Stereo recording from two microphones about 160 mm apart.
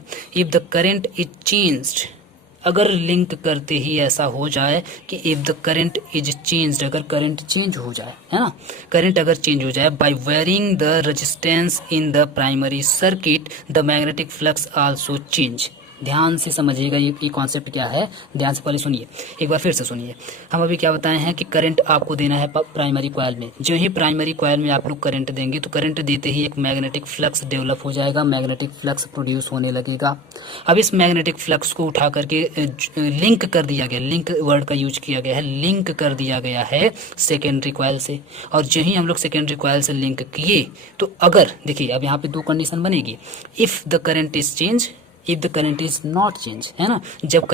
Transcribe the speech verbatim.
If the current is changed, अगर link करते ही ऐसा हो जाए कि if the current is changed, अगर करंट चेंज हो जाए, है ना, करंट अगर चेंज हो जाए bye varying the resistance in the primary circuit the magnetic flux also change. ध्यान से समझिएगा ये कॉन्सेप्ट क्या है, ध्यान से पहले सुनिए, एक बार फिर से सुनिए। हम अभी क्या बताए हैं कि करंट आपको देना है प्राइमरी कॉइल में। जो ही प्राइमरी कॉइल में आप लोग करंट देंगे तो करंट देते ही एक मैग्नेटिक फ्लक्स डेवलप हो जाएगा, मैग्नेटिक फ्लक्स प्रोड्यूस होने लगेगा। अब इस मैग्नेटिक फ्लक्स को उठा करके लिंक कर दिया गया, लिंक वर्ड का यूज किया गया है, लिंक कर दिया गया है सेकेंडरी कॉइल से। और जो ही हम लोग सेकेंडरी कॉइल से लिंक किए तो अगर देखिए अब यहाँ पे दो कंडीशन बनेगी, if the current is change, if the current is not change, है ना, जब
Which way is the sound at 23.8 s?
50° right (ahead or behind).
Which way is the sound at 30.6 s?
40° right (ahead or behind).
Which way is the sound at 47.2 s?
55° right (ahead or behind).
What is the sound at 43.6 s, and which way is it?
Speech, 55° right (ahead or behind).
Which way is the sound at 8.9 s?
55° right (ahead or behind).